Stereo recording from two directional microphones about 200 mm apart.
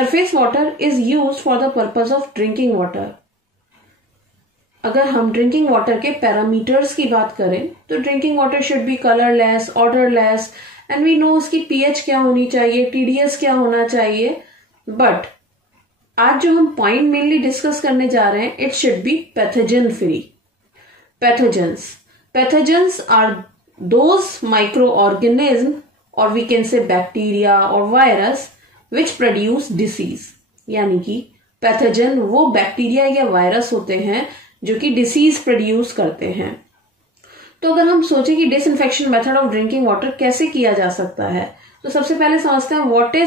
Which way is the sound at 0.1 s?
50° right (ahead or behind).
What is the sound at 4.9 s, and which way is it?
A woman's voice, 50° right (ahead or behind).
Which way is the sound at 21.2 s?
50° right (ahead or behind).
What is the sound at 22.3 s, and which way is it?
A woman's voice, 50° right (ahead or behind).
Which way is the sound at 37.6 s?
50° right (ahead or behind).